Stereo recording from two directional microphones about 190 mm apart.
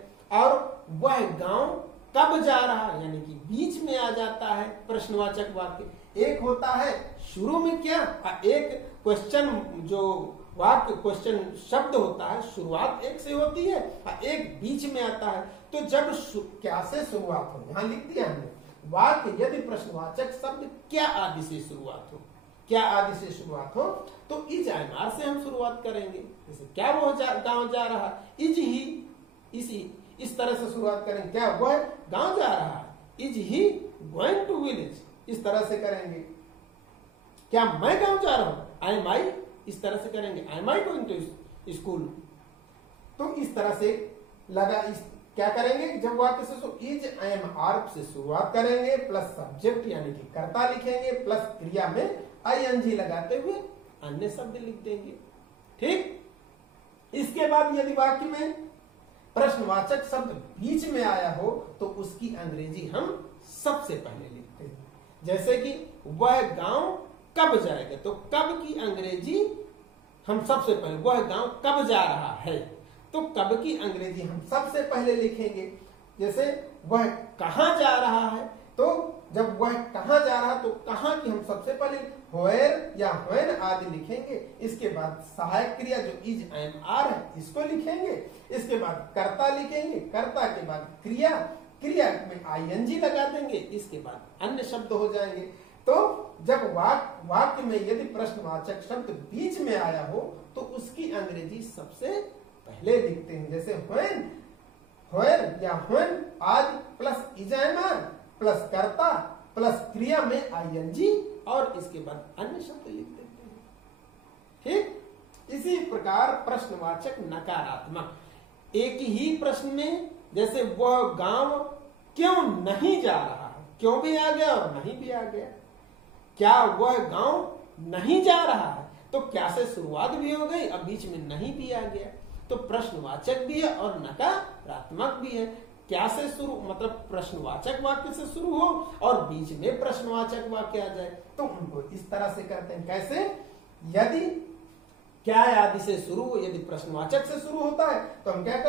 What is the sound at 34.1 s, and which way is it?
A man's voice, 30° left (ahead or behind).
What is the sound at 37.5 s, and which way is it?
A man's voice, 30° left (ahead or behind).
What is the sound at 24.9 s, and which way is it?
A man's voice, 30° left (ahead or behind).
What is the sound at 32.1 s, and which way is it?
A man's voice, 30° left (ahead or behind).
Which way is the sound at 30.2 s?
30° left (ahead or behind).